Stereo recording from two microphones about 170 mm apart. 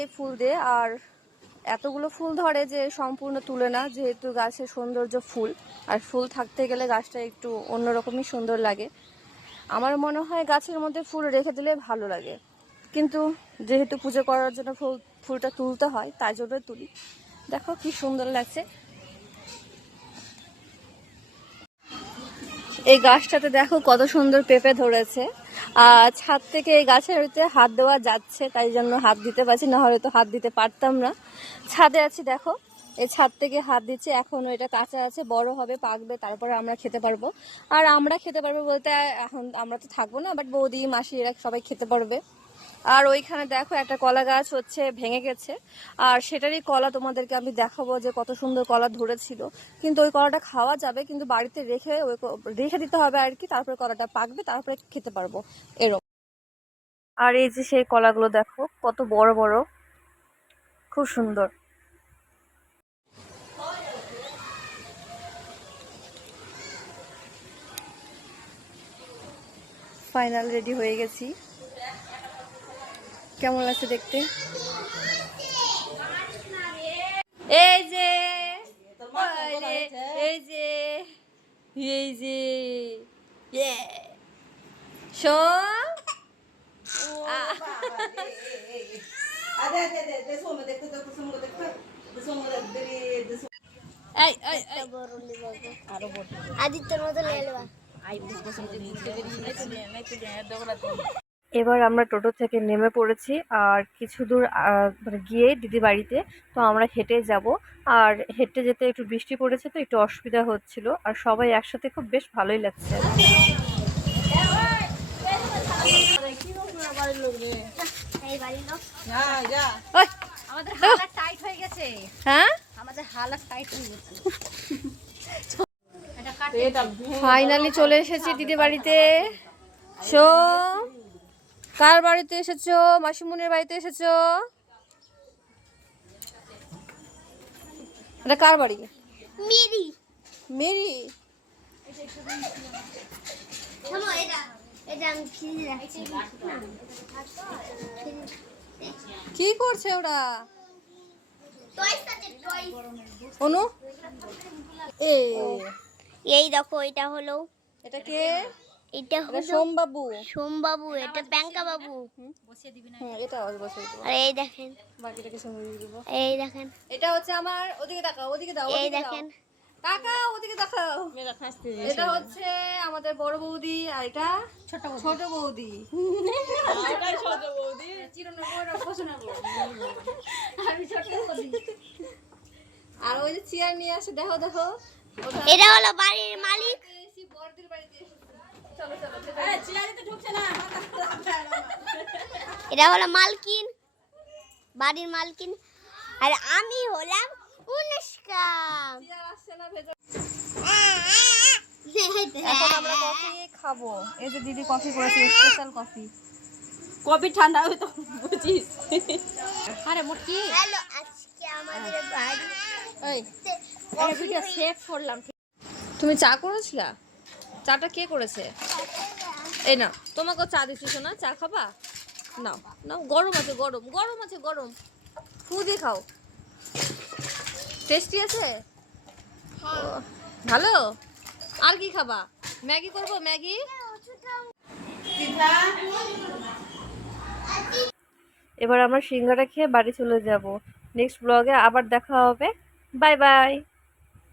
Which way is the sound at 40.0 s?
25° left (ahead or behind).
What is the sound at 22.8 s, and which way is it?
A woman's voice, 10° left (ahead or behind).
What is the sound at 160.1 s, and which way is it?
A woman's voice, 10° right (ahead or behind).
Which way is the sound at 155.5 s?
20° left (ahead or behind).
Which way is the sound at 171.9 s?
15° left (ahead or behind).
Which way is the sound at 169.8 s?
10° left (ahead or behind).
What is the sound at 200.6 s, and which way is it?
Baby cry, 45° left (ahead or behind).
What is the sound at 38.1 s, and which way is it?
Speech, 35° left (ahead or behind).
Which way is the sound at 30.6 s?
Centre (ahead or behind).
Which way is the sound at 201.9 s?
30° left (ahead or behind).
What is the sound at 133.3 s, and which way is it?
Speech, 10° left (ahead or behind).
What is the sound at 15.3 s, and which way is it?
Speech, centre (ahead or behind).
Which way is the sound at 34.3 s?
30° left (ahead or behind).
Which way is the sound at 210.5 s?
20° left (ahead or behind).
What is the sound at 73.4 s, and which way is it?
Speech, 15° left (ahead or behind).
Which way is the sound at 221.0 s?
35° left (ahead or behind).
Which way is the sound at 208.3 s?
20° left (ahead or behind).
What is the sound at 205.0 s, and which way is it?
Speech, 45° left (ahead or behind).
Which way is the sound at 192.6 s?
Centre (ahead or behind).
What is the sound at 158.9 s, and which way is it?
A woman's voice, 10° right (ahead or behind).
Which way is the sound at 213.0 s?
20° left (ahead or behind).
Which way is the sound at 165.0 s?
15° left (ahead or behind).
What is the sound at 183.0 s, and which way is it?
A child's voice, 20° left (ahead or behind).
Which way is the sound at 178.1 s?
15° left (ahead or behind).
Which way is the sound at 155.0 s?
20° left (ahead or behind).